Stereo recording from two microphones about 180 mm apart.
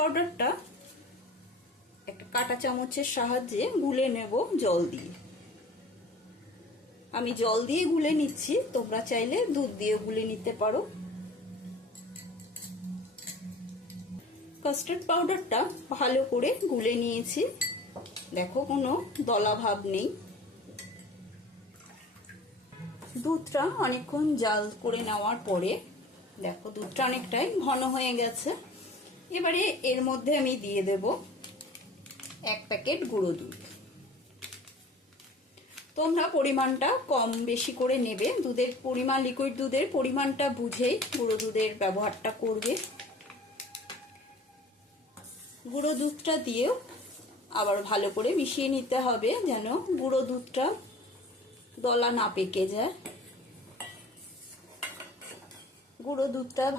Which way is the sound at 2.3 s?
55° left (ahead or behind).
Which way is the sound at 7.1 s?
30° left (ahead or behind).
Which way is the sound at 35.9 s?
40° left (ahead or behind).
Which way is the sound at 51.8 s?
35° left (ahead or behind).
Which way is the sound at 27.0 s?
35° left (ahead or behind).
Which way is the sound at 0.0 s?
60° left (ahead or behind).